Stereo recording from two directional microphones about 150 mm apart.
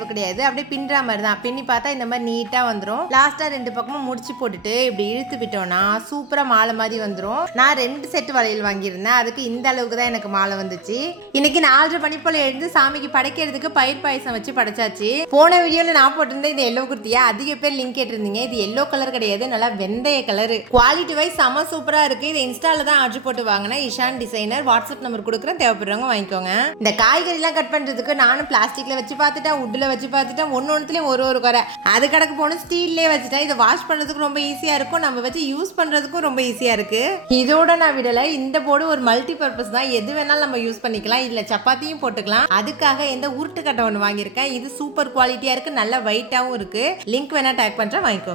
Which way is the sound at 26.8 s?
25° right (ahead or behind).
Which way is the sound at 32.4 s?
30° right (ahead or behind).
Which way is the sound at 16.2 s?
30° right (ahead or behind).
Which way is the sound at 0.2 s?
25° right (ahead or behind).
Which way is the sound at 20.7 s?
30° right (ahead or behind).